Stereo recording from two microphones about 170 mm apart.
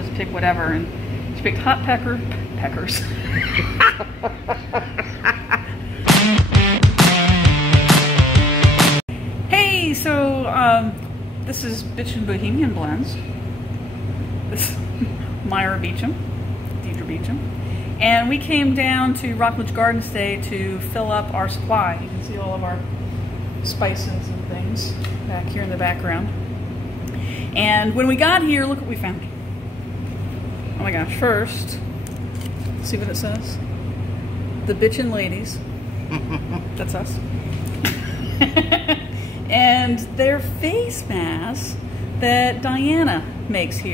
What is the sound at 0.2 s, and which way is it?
A woman's voice, 5° left (ahead or behind).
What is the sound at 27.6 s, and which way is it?
Speech, 10° left (ahead or behind).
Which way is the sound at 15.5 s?
5° left (ahead or behind).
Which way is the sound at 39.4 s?
15° left (ahead or behind).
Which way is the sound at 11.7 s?
5° left (ahead or behind).